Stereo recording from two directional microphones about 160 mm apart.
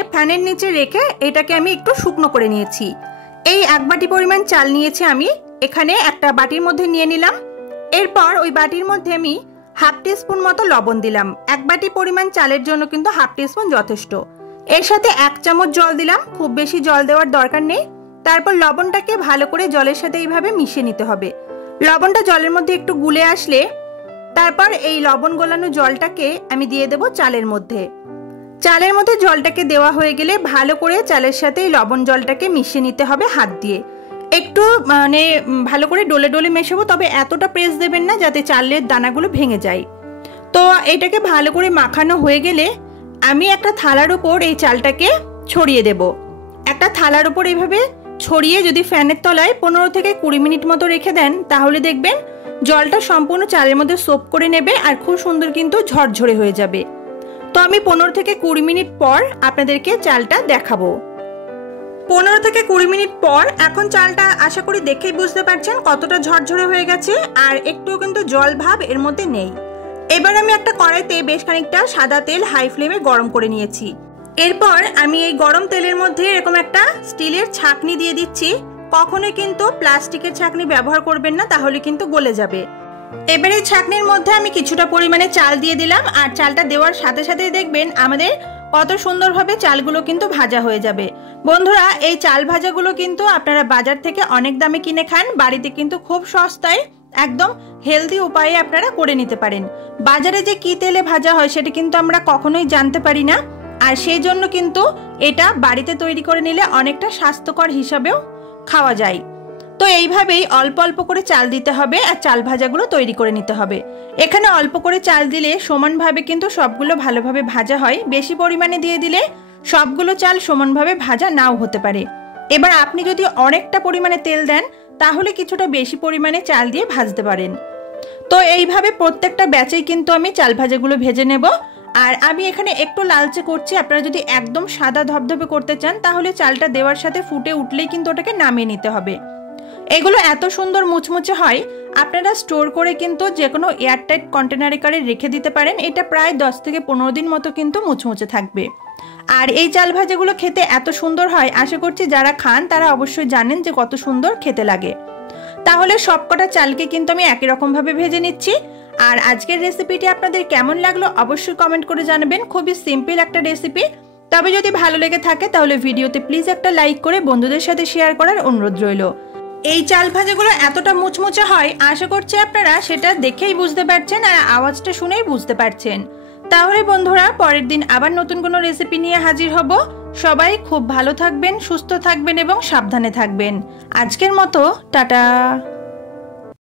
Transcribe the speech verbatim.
ফ্যানের নিচে রেখে এটাকে আমি একটু শুকনো করে নিয়েছি। এই এক বাটি পরিমাণ চাল নিয়েছি আমি, এখানে একটা বাটির মধ্যে নিয়ে নিলাম। এরপর ওই বাটির মধ্যে আমি হাফ টি স্পুন মতো লবণ দিলাম। এক বাটি পরিমাণ চালের জন্য কিন্তু হাফ টি স্পুন যথেষ্ট। এর সাথে এক চামচ জল দিলাম, খুব বেশি জল দেওয়ার দরকার নেই। তারপর লবণটাকে ভালো করে জলের সাথে এইভাবে মিশিয়ে নিতে হবে। লবণটা জলের মধ্যে একটু গুলে আসলে তারপর এই লবণ গলানো জলটাকে আমি দিয়ে দেব চালের মধ্যে। চালের মধ্যে জলটাকে দেওয়া হয়ে গেলে ভালো করে চালের সাথে এই লবণ জলটাকে মিশিয়ে নিতে হবে হাত দিয়ে। একটু মানে ভালো করে ডলে ডলে মেশাবো, তবে এতটা প্রেস দেবেন না যাতে চালের দানাগুলো ভেঙে যায়। তো এটাকে ভালো করে মাখানো হয়ে গেলে আমি একটা থালার উপর এই চালটাকে ছড়িয়ে দেব। একটা থালার উপর এইভাবে ছড়িয়ে যদি ফ্যানের তলায় পনেরো থেকে কুড়ি মিনিট মতো রেখে দেন তাহলে দেখবেন জলটা সম্পূর্ণ চালের মধ্যে সোপ করে নেবে আর খুব সুন্দর কিন্তু ঝরঝরে হয়ে যাবে। তো আমি পনেরো থেকে কুড়ি মিনিট পর আপনাদেরকে চালটা দেখাবো। পনেরো থেকে কুড়ি মিনিট পর এখন চালটা আশা করি দেখেই বুঝতে পারছেন কতটা ঝরঝরে হয়ে গেছে আর একটুও কিন্তু জল ভাব এর মধ্যে নেই। এবার আমি একটা কড়াইতে বেশ খানিকটা সাদা তেল হাই ফ্লেমে গরম করে নিয়েছি। এরপর আমি এই গরম তেলের মধ্যে এরকম একটা স্টিলের ছাঁকনি দিয়ে দিচ্ছি। কখনোই কিন্তু প্লাস্টিকের ছাঁকনি ব্যবহার করবেন না, তাহলে কিন্তু গলে যাবে। এবারে ছাঁকনির মধ্যে আমি কিছুটা পরিমাণে চাল দিয়ে দিলাম আর চালটা দেওয়ার সাথে সাথে দেখবেন আমাদের কত সুন্দরভাবে চালগুলো কিন্তু ভাজা হয়ে যাবে। বন্ধুরা, এই চাল ভাজাগুলো কিন্তু আপনারা বাজার থেকে অনেক দামে কিনে খান, বাড়িতে কিন্তু খুব সস্তায় একদম হেলদি উপায়ে আপনারা করে নিতে পারেন। বাজারে যে কি তেলে ভাজা হয় সেটা কিন্তু আমরা কখনোই জানতে পারি না, আর সেই জন্য কিন্তু এটা বাড়িতে তৈরি করে নিলে অনেকটা স্বাস্থ্যকর হিসাবেও খাওয়া যায়। তো এইভাবেই অল্প অল্প করে চাল দিতে হবে আর চাল ভাজাগুলো তৈরি করে নিতে হবে। এখানে অল্প করে চাল দিলে সমানভাবে কিন্তু সবগুলো ভালোভাবে ভাজা হয়, বেশি পরিমাণে দিয়ে দিলে সবগুলো চাল সমানভাবে ভাজা নাও হতে পারে। এবার আপনি যদি অনেকটা পরিমাণে তেল দেন তাহলে কিছুটা বেশি পরিমাণে চাল দিয়ে ভাজতে পারেন। তো এইভাবে প্রত্যেকটা ব্যাচেই কিন্তু আমি চাল ভাজাগুলো ভেজে নেব। আর আমি এখানে একটু লালচে করছি, আপনারা যদি একদম সাদা ধবধবে করতে চান তাহলে চালটা দেওয়ার সাথে ফুটে উঠলেই কিন্তু ওটাকে নামিয়ে নিতে হবে। এগুলো এত সুন্দর মুচমুচে হয়, আপনারা স্টোর করে কিন্তু যে কোনো এয়ারটাইট কন্টেনারে করে রেখে দিতে পারেন। এটা প্রায় দশ থেকে পনেরো দিন মতো কিন্তু মুচমুচে থাকবে। আর এই চাল ভাজাগুলো খেতে এত সুন্দর হয়, আশা করছি যারা খান তারা অবশ্যই জানেন যে কত সুন্দর খেতে লাগে। তাহলে সবকটা চালকে কিন্তু আমি একই রকমভাবে ভেজে নিচ্ছি। আর আজকের রেসিপিটি আপনাদের কেমন লাগলো অবশ্যই কমেন্ট করে জানাবেন। খুবই সিম্পল একটা রেসিপি, তবে যদি ভালো লেগে থাকে তাহলে ভিডিওতে প্লিজ একটা লাইক করে বন্ধুদের সাথে শেয়ার করার অনুরোধ রইল। এই চাল ভাজাগুলো এতটা মুচমুচে হয়, আশা করছি আপনারা সেটা দেখেই বুঝতে পারছেন আর আওয়াজটা শুনেই বুঝতে পারছেন। তাহলে বন্ধুরা, পরের দিন আবার নতুন কোনো রেসিপি নিয়ে হাজির হব। সবাই খুব ভালো থাকবেন, সুস্থ থাকবেন এবং সাবধানে থাকবেন। আজকের মতো টাটা।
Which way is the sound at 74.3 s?
55° left (ahead or behind).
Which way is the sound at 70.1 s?
45° left (ahead or behind).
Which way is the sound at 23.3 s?
50° left (ahead or behind).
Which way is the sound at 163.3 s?
30° left (ahead or behind).